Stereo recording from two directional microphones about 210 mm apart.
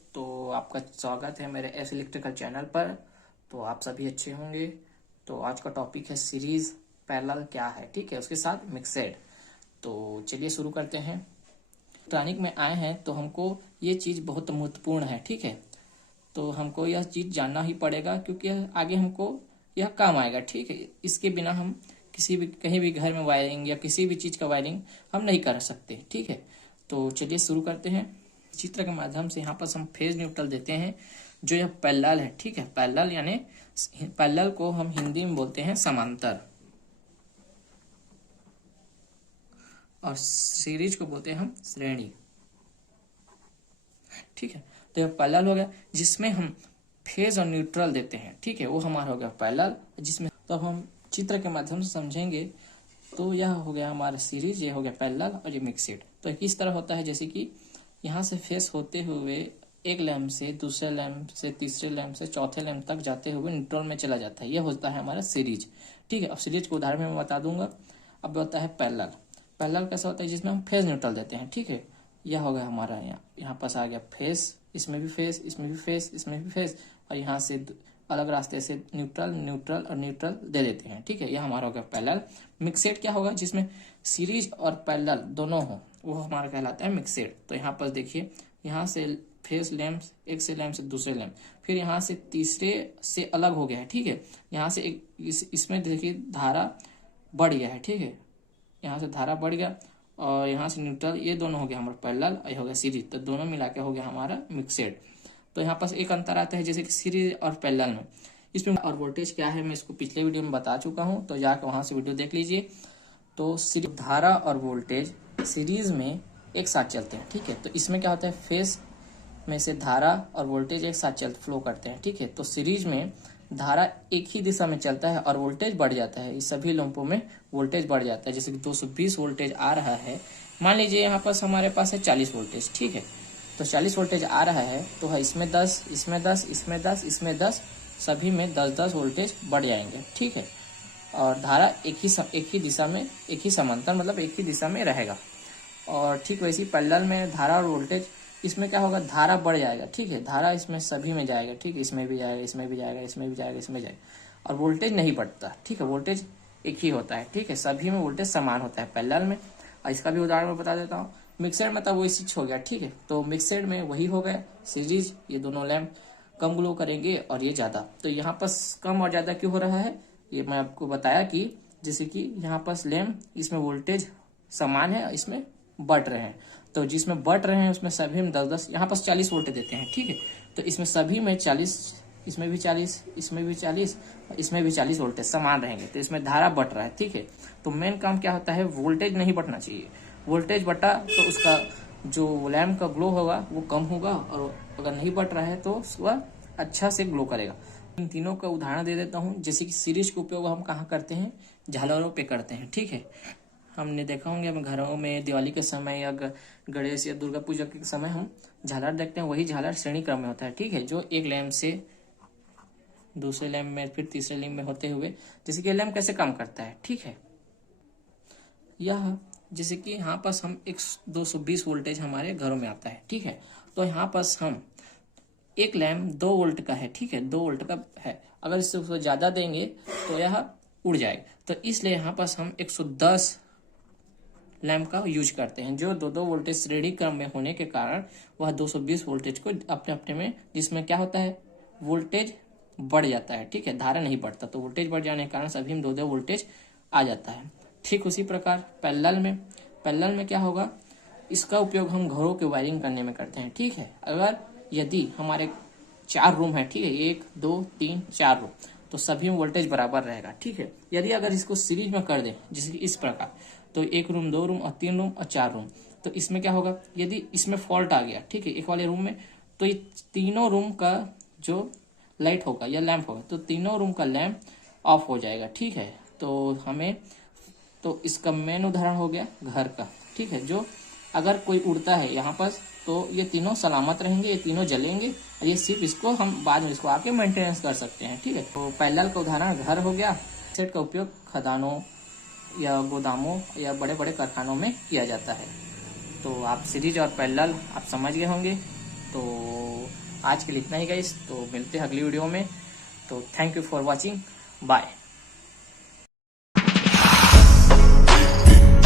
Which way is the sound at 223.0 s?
25° right (ahead or behind).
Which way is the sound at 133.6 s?
20° right (ahead or behind).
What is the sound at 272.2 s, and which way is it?
Speech, 25° right (ahead or behind).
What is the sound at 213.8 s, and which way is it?
Speech, 30° right (ahead or behind).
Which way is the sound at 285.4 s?
20° right (ahead or behind).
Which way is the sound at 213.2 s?
30° right (ahead or behind).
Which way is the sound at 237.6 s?
25° right (ahead or behind).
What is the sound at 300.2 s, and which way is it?
Speech, 15° right (ahead or behind).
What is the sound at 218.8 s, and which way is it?
Speech, 25° right (ahead or behind).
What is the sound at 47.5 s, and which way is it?
Speech, 35° right (ahead or behind).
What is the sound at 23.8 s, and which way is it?
Speech, 25° right (ahead or behind).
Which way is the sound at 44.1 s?
45° right (ahead or behind).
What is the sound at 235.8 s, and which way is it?
Speech, 15° right (ahead or behind).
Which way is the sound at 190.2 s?
10° right (ahead or behind).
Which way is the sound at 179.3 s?
35° right (ahead or behind).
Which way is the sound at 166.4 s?
25° right (ahead or behind).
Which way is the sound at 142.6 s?
20° right (ahead or behind).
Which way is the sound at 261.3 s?
15° right (ahead or behind).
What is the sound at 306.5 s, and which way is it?
Music, centre (ahead or behind).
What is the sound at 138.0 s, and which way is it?
Speech, 25° right (ahead or behind).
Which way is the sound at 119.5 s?
20° right (ahead or behind).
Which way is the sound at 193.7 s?
20° right (ahead or behind).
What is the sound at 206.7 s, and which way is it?
Speech, centre (ahead or behind).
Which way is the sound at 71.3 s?
25° right (ahead or behind).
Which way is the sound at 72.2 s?
20° right (ahead or behind).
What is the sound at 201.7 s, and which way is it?
Speech, 40° right (ahead or behind).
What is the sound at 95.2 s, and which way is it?
Speech, 25° right (ahead or behind).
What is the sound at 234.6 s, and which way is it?
Speech, 40° right (ahead or behind).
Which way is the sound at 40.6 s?
50° right (ahead or behind).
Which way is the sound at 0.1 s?
10° right (ahead or behind).